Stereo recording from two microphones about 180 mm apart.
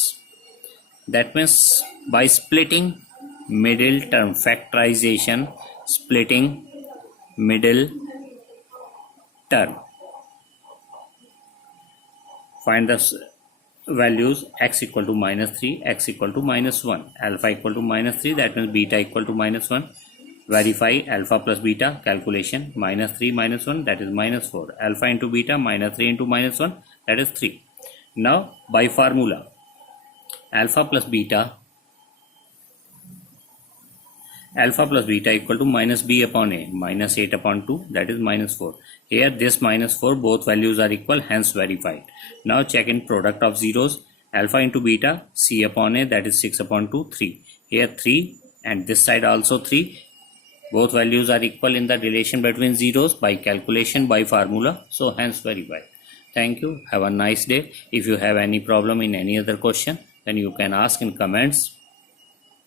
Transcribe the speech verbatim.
That means by splitting middle term, factorization, splitting middle term, find the values x equal to minus three, x equal to minus one, alpha equal to minus three, that means beta equal to minus one. Verify alpha plus beta, calculation, minus three minus one, that is minus four, alpha into beta, minus three into minus one, that is three. Now by formula, alpha plus beta, alpha plus beta equal to minus b upon a, minus eight upon two, that is minus four. Here this minus four, both values are equal, hence verified. Now check in product of zeros, alpha into beta, c upon a, that is six upon two, three. Here three and this side also three. Both values are equal in the relation between zeros by calculation, by formula, so hence verified. Thank you. Have a nice day. If you have any problem in any other question, then you can ask in comments.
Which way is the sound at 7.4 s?
70° left (ahead or behind).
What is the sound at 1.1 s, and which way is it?
Speech, 70° left (ahead or behind).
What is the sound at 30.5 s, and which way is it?
Speech, 70° left (ahead or behind).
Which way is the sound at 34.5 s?
65° left (ahead or behind).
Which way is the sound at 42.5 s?
70° left (ahead or behind).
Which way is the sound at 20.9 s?
65° left (ahead or behind).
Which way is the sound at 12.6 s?
70° left (ahead or behind).